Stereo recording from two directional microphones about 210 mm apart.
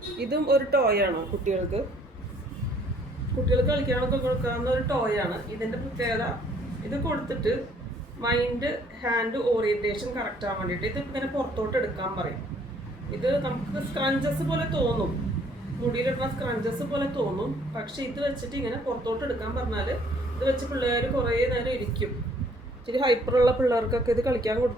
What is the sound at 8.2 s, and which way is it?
Speech, 20° right (ahead or behind).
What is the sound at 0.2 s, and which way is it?
Speech, 50° right (ahead or behind).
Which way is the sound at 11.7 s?
20° right (ahead or behind).